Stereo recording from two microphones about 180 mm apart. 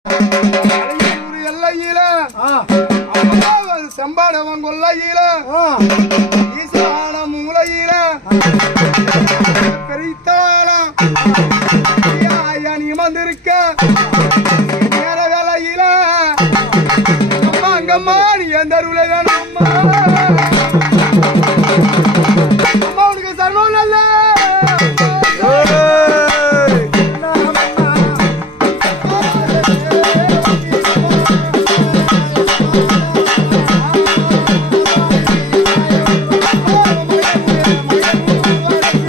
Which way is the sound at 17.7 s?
30° right (ahead or behind).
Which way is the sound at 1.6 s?
35° right (ahead or behind).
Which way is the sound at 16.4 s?
20° right (ahead or behind).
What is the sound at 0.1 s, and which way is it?
Music, 20° left (ahead or behind).